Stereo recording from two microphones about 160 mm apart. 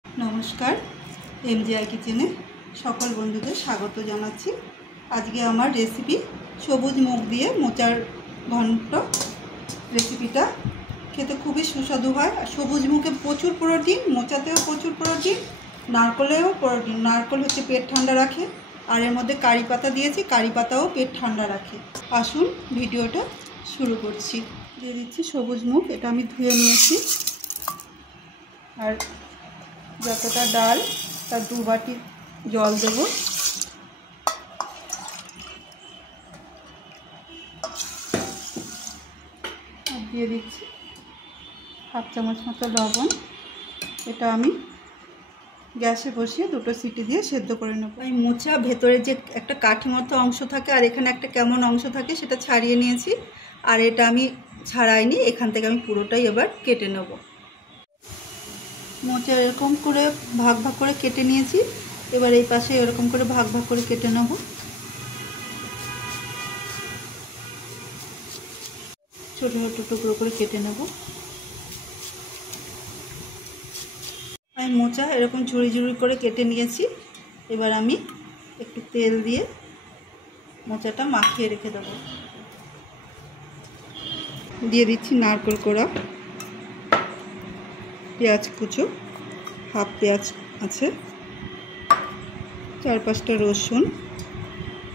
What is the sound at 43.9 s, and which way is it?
Speech, 25° right (ahead or behind).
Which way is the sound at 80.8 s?
45° left (ahead or behind).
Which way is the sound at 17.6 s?
45° left (ahead or behind).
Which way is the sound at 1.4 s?
45° left (ahead or behind).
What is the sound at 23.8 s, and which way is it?
A woman's voice, 50° left (ahead or behind).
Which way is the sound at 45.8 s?
25° right (ahead or behind).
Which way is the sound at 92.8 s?
55° left (ahead or behind).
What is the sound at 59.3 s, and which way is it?
Speech, 50° left (ahead or behind).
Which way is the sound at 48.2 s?
70° left (ahead or behind).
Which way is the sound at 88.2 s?
55° left (ahead or behind).